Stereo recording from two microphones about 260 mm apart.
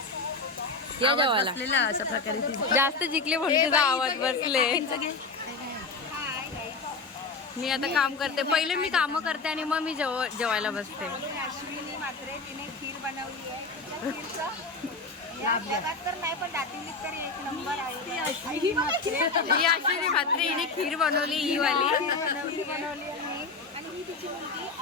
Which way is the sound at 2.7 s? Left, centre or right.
Centre.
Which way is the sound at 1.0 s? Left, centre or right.
Centre.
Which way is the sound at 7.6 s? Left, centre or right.
Centre.